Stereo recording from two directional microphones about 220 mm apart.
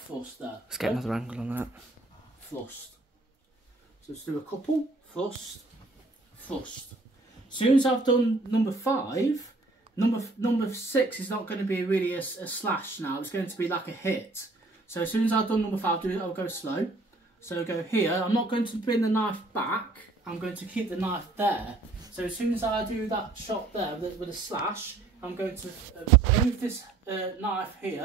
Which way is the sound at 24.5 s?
15° right (ahead or behind).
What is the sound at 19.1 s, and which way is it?
Speech, 10° left (ahead or behind).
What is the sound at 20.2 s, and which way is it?
Speech, 5° right (ahead or behind).